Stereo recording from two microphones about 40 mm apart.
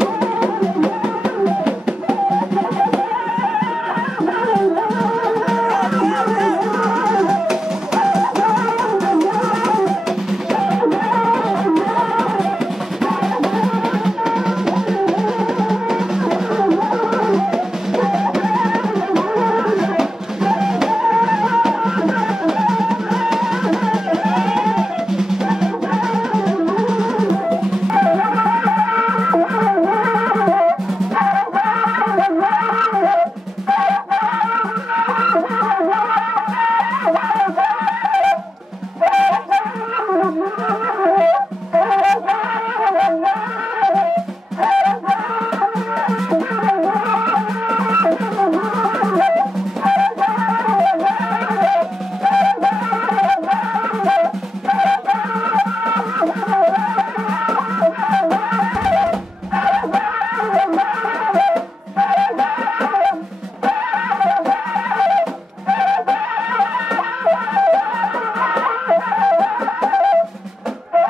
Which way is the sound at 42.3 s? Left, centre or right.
Right.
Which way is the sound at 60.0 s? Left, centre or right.
Right.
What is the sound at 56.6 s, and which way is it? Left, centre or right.
Music, right.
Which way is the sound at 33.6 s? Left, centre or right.
Centre.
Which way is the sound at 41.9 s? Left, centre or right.
Centre.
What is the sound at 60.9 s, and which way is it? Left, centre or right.
Music, right.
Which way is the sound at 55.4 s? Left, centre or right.
Right.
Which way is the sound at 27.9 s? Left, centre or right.
Right.